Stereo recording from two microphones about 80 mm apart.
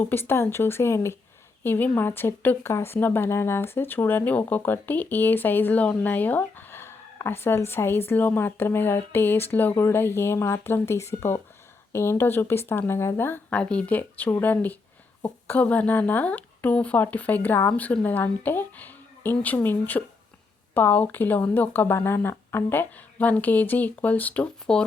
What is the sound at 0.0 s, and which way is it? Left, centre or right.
Speech, left.